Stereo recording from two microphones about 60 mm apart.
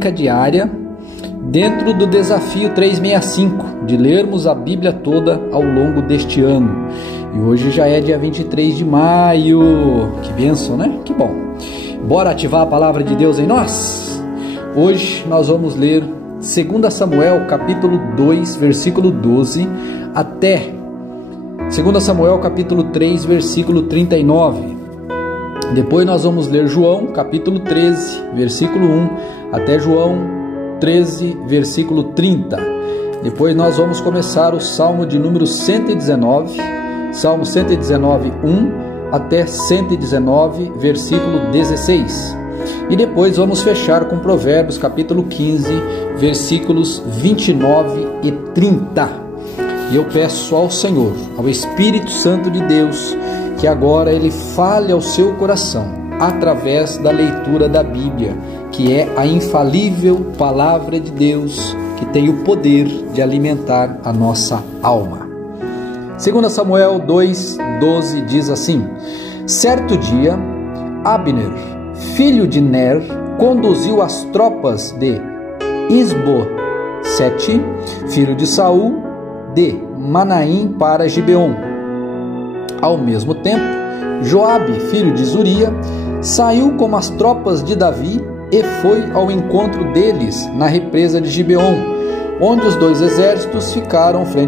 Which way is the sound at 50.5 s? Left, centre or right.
Left.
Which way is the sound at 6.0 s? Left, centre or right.
Left.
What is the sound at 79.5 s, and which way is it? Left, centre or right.
Speech, left.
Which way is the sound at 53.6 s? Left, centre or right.
Left.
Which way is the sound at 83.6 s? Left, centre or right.
Centre.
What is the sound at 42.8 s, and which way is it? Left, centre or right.
Speech, left.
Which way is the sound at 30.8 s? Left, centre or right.
Left.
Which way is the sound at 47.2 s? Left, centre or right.
Left.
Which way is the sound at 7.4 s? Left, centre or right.
Left.